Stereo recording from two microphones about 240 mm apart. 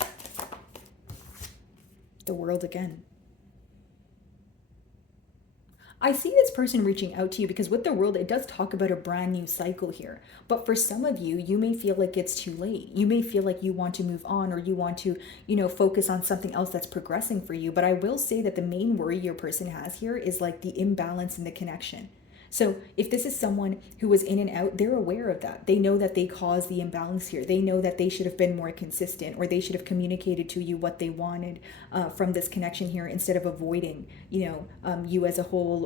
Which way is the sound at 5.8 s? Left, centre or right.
Left.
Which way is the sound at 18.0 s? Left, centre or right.
Left.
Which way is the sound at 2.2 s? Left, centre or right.
Left.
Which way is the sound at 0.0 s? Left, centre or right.
Left.